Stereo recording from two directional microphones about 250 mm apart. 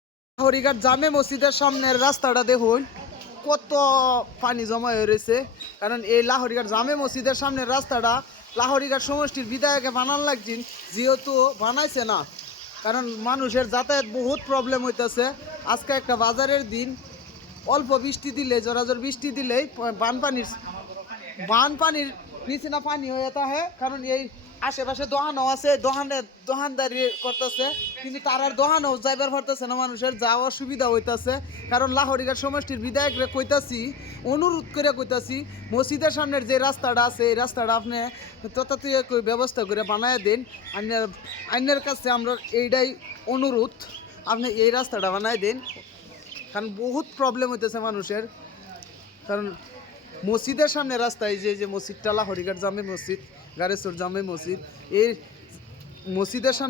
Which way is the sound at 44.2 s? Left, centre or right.
Centre.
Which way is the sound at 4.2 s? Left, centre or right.
Centre.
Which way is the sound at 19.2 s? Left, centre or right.
Centre.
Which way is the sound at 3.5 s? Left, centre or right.
Left.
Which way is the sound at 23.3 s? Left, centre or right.
Left.